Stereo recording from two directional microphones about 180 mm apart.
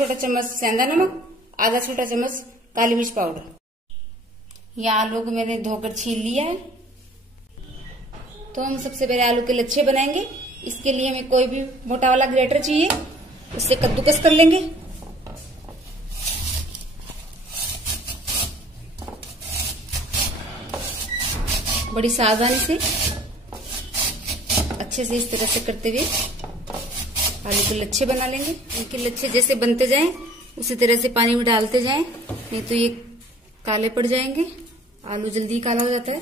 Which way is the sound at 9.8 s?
35° right (ahead or behind).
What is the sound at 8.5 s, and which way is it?
A woman's voice, 45° right (ahead or behind).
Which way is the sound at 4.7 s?
40° right (ahead or behind).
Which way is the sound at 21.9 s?
35° right (ahead or behind).